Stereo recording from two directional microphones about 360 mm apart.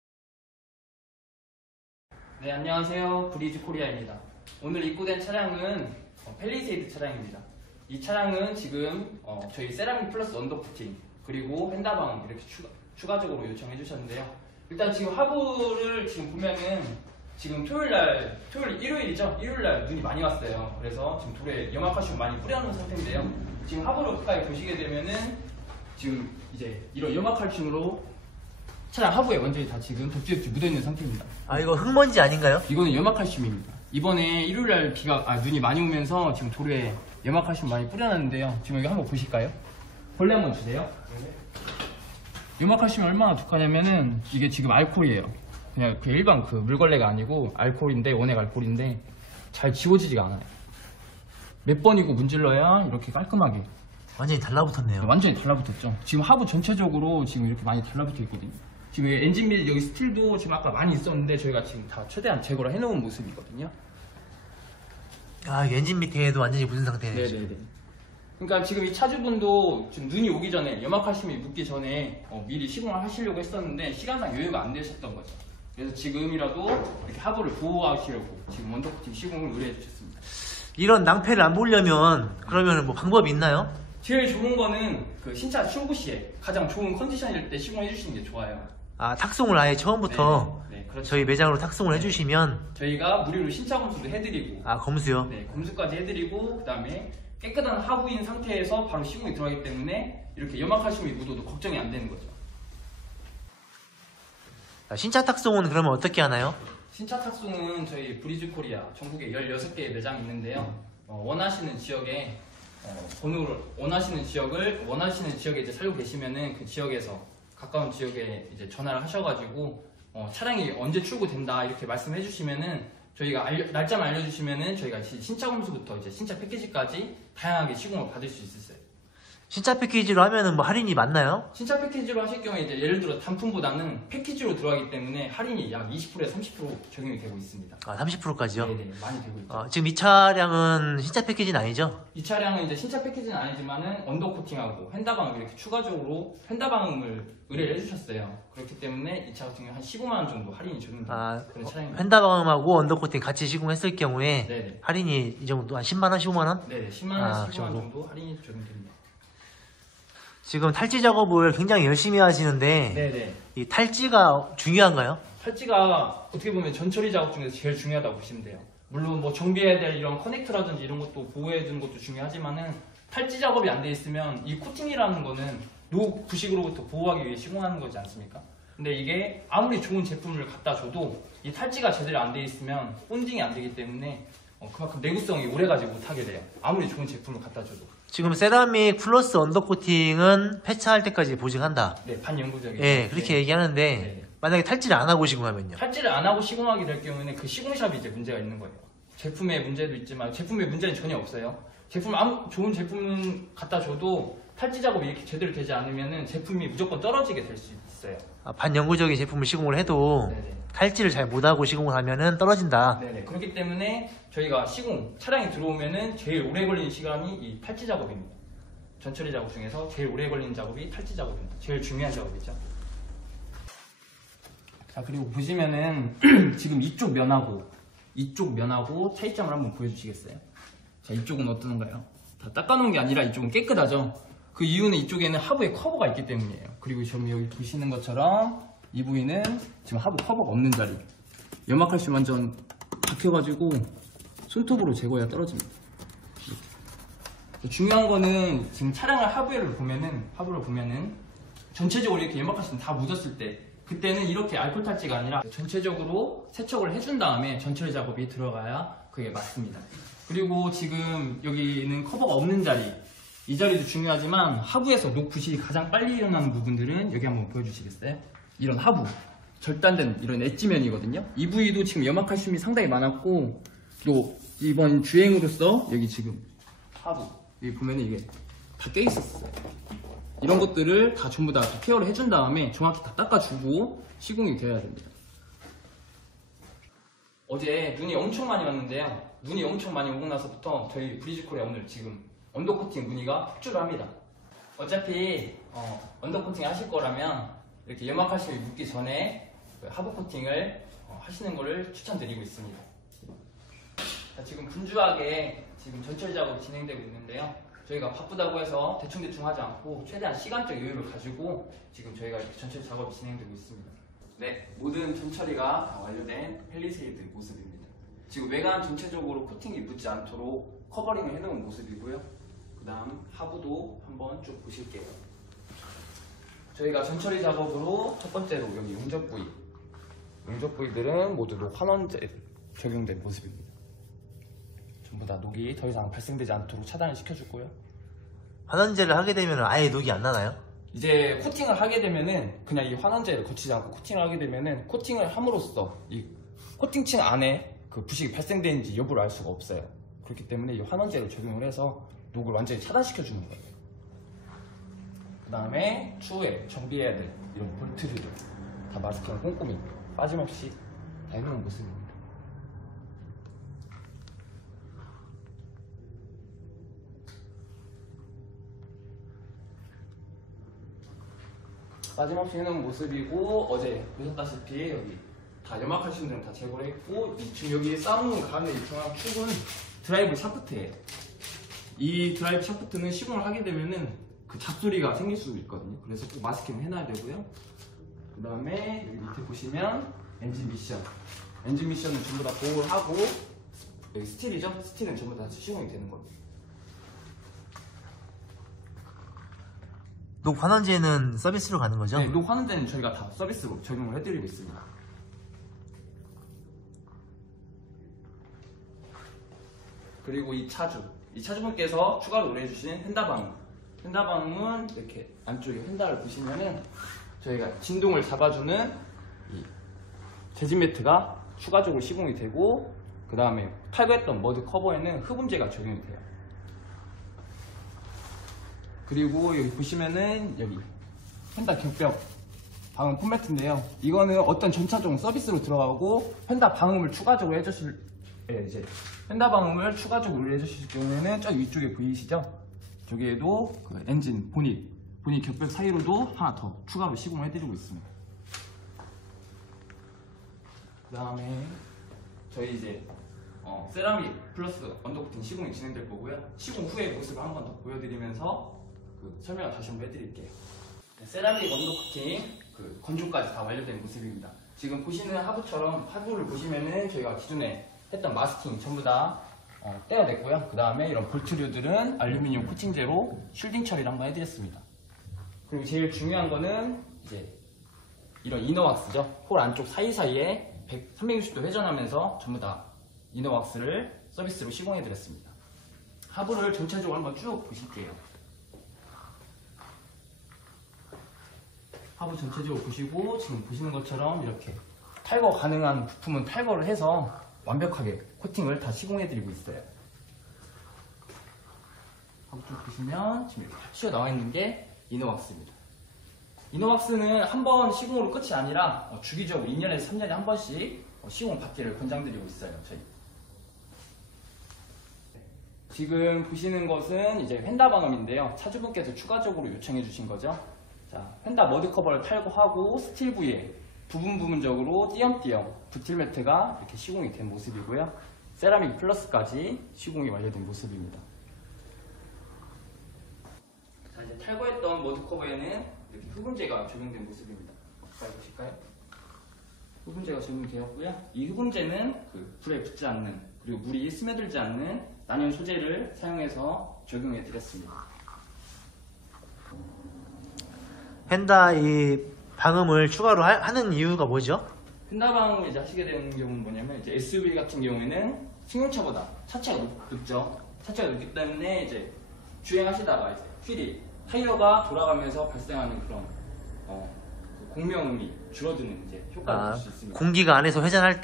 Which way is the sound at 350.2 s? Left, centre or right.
Left.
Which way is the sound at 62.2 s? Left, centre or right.
Centre.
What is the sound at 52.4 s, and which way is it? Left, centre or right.
Speech, centre.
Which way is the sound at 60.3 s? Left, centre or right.
Right.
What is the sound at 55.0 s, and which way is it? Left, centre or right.
Speech, centre.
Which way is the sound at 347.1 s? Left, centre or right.
Left.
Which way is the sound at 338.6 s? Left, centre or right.
Centre.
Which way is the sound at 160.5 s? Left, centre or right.
Centre.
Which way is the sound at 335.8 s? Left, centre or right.
Left.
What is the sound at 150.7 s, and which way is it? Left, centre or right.
A man's voice, centre.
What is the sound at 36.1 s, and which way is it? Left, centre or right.
Speech, centre.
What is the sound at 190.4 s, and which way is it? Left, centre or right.
Speech, centre.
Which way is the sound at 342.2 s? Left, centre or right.
Centre.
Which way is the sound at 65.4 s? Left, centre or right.
Centre.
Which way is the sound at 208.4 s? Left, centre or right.
Centre.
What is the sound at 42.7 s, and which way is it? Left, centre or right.
A man's voice, right.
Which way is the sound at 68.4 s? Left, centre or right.
Centre.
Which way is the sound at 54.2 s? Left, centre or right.
Centre.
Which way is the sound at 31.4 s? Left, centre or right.
Centre.